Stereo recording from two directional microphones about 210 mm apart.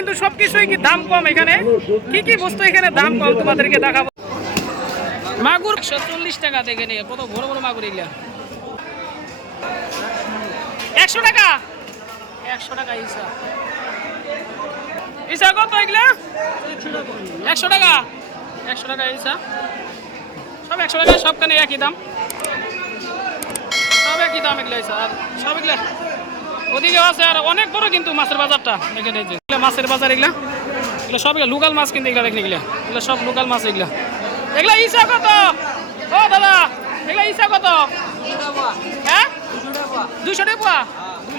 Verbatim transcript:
কিন্তু সবকিছুই কি দাম কম এখানে, কি কি বস্তু এখানে দাম কম তোমাদেরকে দেখাবো। মাগুর একশো চল্লিশ টাকা দেখে নিয়ে কত বড় বড় মাগুর এগুলা একশো টাকা একশো টাকা ইসা ইসা কত এগুলা একশো টাকা একশো টাকা ইসা সব একশো টাকা, সবখানে একই দাম, সব একই দাম এগুলা ইসা। আর সব এগুলা ওদিকে আছে আর অনেক বড় কিন্তু মাছের বাজারটা এখানে, যে মাছের বাজার এগুলা এগুলো সব এগুলো লোকাল মাছ কিন্তু এগুলা দেখেন, এগুলা এগুলো সব লোকাল মাছ এগুলা এগুলা ইসা কত ও দাদা এগুলা ইসা কত হ্যাঁ দুশো টাকা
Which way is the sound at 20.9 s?
25° left (ahead or behind).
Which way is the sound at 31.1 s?
30° left (ahead or behind).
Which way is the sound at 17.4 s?
15° left (ahead or behind).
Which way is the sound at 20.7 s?
10° left (ahead or behind).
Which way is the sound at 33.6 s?
15° left (ahead or behind).